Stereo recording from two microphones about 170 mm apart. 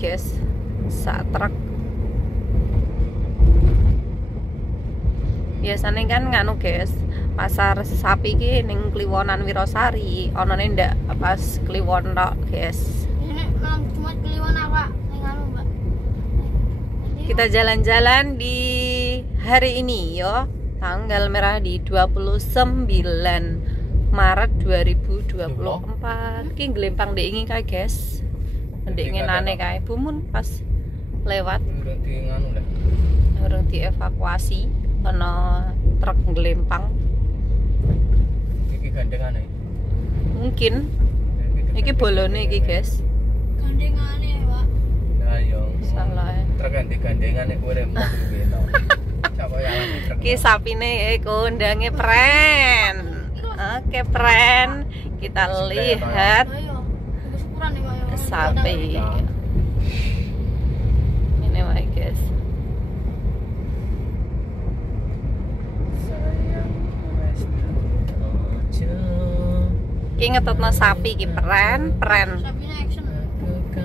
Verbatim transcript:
guys, sak truk. Biasanya kan nganu guys, pasar sapi ki ning Kliwonan Wirosari, onone ndak pas Kliwon tok guys. Ini malam Jumat Kliwon apa ning anu, Mbak? Kita jalan-jalan di hari ini yo, tanggal merah di dua puluh sembilan Maret dua ribu dua puluh empat. Ki glempang ndek iki kae guys. Ndek ngenane kae bumun pas lewat. Berarti nganu dah. Urung dievakuasi. Ono truk glempang. Iki gandengane. Mungkin. Iki bolone iki, guys. Gandengane, Pak. Nah, yo. Salah. Truk ganti gandengane kowe remok beno. Coba ya truk. Ki sapine kondange pren. Oke, pren. Kita lihat sapi. Ini wae, guys. Ki ngetutno sapi ki peren, peren.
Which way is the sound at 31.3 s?
Centre (ahead or behind).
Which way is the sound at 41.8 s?
20° left (ahead or behind).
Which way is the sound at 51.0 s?
10° right (ahead or behind).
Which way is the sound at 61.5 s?
5° left (ahead or behind).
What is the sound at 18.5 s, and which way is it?
A woman's voice, 10° left (ahead or behind).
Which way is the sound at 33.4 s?
10° left (ahead or behind).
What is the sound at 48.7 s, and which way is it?
Speech, 5° left (ahead or behind).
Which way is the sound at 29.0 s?
10° left (ahead or behind).